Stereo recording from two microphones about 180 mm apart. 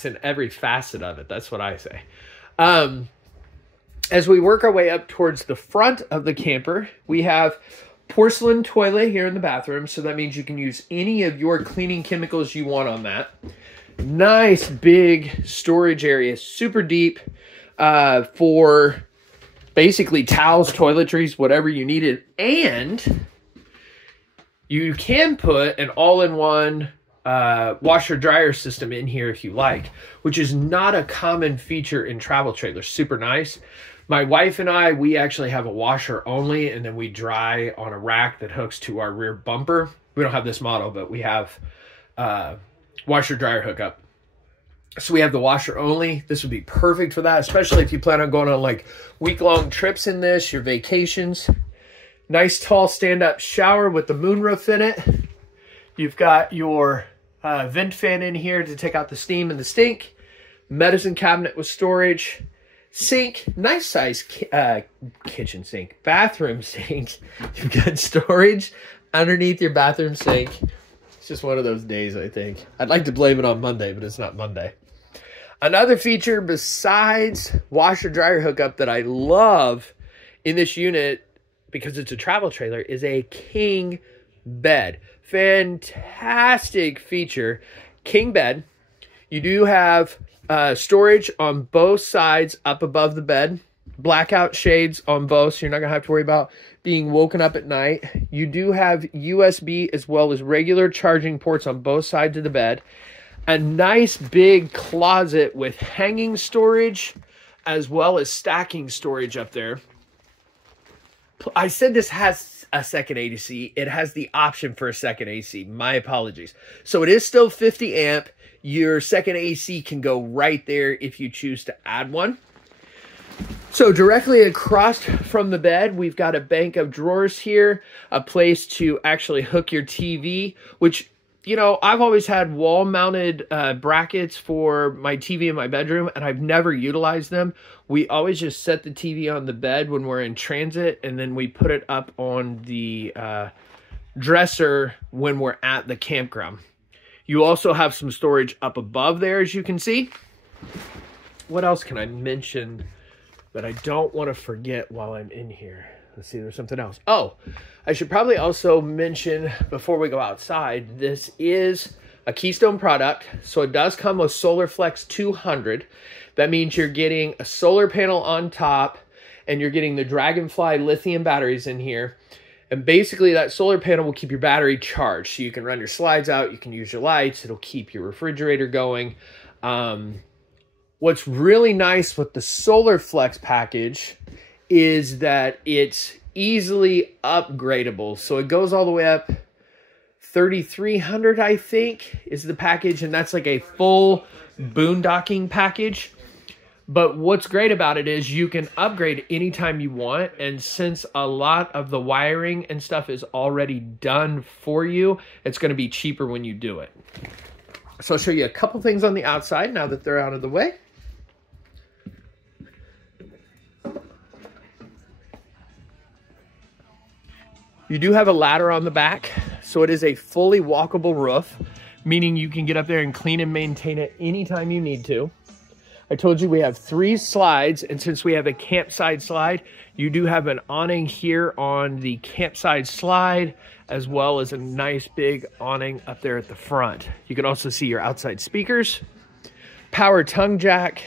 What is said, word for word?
in every facet of it. That's what I say. Um, as we work our way up towards the front of the camper, we have porcelain toilet here in the bathroom. So that means you can use any of your cleaning chemicals you want on that. Nice big storage area, super deep uh, for basically towels, toiletries, whatever you needed. And you can put an all-in-one uh, washer-dryer system in here if you like, which is not a common feature in travel trailers. Super nice. My wife and I, we actually have a washer only, and then we dry on a rack that hooks to our rear bumper. We don't have this model, but we have uh, washer-dryer hookup. So we have the washer only. This would be perfect for that, especially if you plan on going on like week-long trips in this, your vacations. Nice tall stand-up shower with the moonroof in it. You've got your uh, vent fan in here to take out the steam and the stink. Medicine cabinet with storage. Sink, nice size ki uh, kitchen sink. Bathroom sink. You've got storage underneath your bathroom sink. It's just one of those days, I think. I'd like to blame it on Monday, but it's not Monday. Another feature besides washer-dryer hookup that I love in this unit, because it's a travel trailer, is a king bed. Fantastic feature. King bed. You do have uh, storage on both sides up above the bed. Blackout shades on both, so you're not going to have to worry about being woken up at night. You do have U S B as well as regular charging ports on both sides of the bed. A nice big closet with hanging storage as well as stacking storage up there. I said this has a second A C. It has the option for a second A C. My apologies. So it is still fifty amp. Your second A C can go right there if you choose to add one. So directly across from the bed, we've got a bank of drawers here, a place to actually hook your T V, which, you know, I've always had wall-mounted uh, brackets for my T V in my bedroom, and I've never utilized them. We always just set the T V on the bed when we're in transit, and then we put it up on the uh, dresser when we're at the campground. You also have some storage up above there, as you can see. What else can I mention that I don't want to forget while I'm in here? Let's see, there's something else. Oh, I should probably also mention before we go outside, this is a Keystone product. So it does come with SolarFlex two hundred. That means you're getting a solar panel on top and you're getting the Dragonfly lithium batteries in here. And basically that solar panel will keep your battery charged. So you can run your slides out, you can use your lights, it'll keep your refrigerator going. Um, what's really nice with the SolarFlex package is that it's easily upgradable. So it goes all the way up thirty-three hundred, I think, is the package. And that's like a full boondocking package. But what's great about it is you can upgrade anytime you want. And since a lot of the wiring and stuff is already done for you, it's going to be cheaper when you do it. So I'll show you a couple things on the outside now that they're out of the way. You do have a ladder on the back, so it is a fully walkable roof, meaning you can get up there and clean and maintain it anytime you need to. I told you we have three slides, and since we have a campsite slide, you do have an awning here on the campsite slide, as well as a nice big awning up there at the front. You can also see your outside speakers, power tongue jack,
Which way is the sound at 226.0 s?
25° right (ahead or behind).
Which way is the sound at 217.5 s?
15° left (ahead or behind).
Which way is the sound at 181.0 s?
10° left (ahead or behind).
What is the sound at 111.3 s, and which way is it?
Speech, centre (ahead or behind).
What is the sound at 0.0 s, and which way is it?
Speech, 5° left (ahead or behind).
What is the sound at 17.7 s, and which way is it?
Speech, 10° right (ahead or behind).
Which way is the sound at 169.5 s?
5° right (ahead or behind).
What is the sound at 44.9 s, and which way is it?
Speech, 10° left (ahead or behind).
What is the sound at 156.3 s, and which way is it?
Speech, 5° right (ahead or behind).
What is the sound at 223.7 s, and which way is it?
Speech, 10° right (ahead or behind).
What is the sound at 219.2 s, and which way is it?
Speech, 10° left (ahead or behind).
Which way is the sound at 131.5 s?
5° left (ahead or behind).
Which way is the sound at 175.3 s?
15° left (ahead or behind).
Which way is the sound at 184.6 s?
15° left (ahead or behind).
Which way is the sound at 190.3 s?
10° left (ahead or behind).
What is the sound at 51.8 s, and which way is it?
Speech, 10° left (ahead or behind).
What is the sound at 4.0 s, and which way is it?
Speech, 10° left (ahead or behind).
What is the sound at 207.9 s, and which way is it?
Speech, 20° left (ahead or behind).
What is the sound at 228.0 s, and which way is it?
Speech, 10° left (ahead or behind).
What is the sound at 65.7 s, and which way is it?
Speech, 10° left (ahead or behind).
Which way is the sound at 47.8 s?
15° left (ahead or behind).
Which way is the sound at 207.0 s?
15° right (ahead or behind).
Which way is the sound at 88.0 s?
10° left (ahead or behind).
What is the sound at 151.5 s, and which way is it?
Speech, 5° left (ahead or behind).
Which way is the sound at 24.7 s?
10° left (ahead or behind).